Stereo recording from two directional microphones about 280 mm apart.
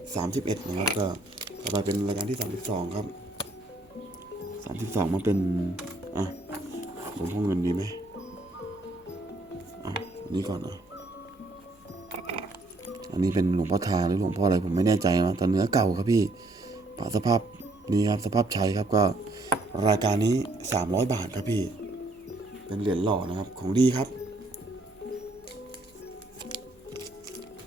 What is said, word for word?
สามสิบเอ็ดนะครับก็ต่อไปเป็นรายการที่สามสิบสองครับสามสิบสองมันเป็นอ่ะลงห้องเงินดีไหมอ่ะนี้ก่อนอ่ะอันนี้เป็นหลวงพ่อทาหรือหลวงพ่ออะไรผมไม่แน่ใจนะแต่เนื้อเก่าครับพี่สภาพนี้ครับสภาพใช้ครับก็รายการนี้สามร้อยบาทครับพี่เป็นเหรียญหล่อนะครับของดีครับ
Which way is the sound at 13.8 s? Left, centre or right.
Centre.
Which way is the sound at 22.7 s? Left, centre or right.
Centre.